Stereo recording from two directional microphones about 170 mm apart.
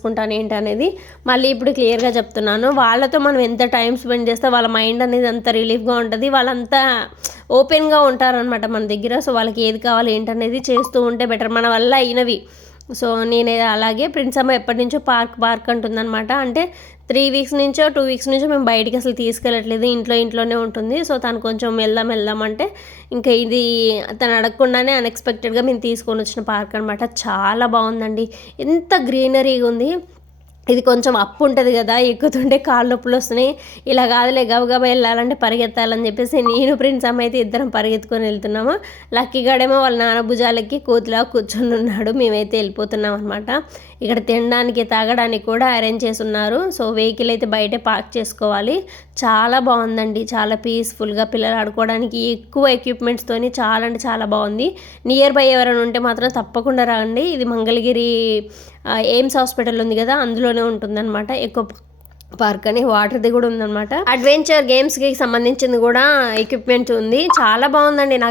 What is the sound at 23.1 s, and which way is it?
A woman's voice, 15° left (ahead or behind).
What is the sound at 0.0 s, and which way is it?
A woman's voice, 5° left (ahead or behind).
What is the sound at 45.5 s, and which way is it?
A woman's voice, 15° left (ahead or behind).